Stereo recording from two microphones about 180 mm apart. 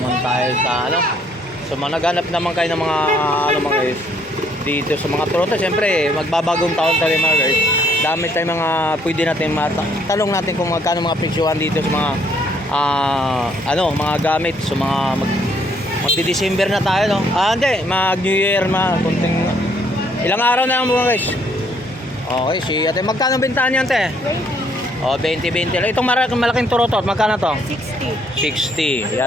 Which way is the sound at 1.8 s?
5° left (ahead or behind).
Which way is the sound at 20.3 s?
10° left (ahead or behind).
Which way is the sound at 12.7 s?
5° left (ahead or behind).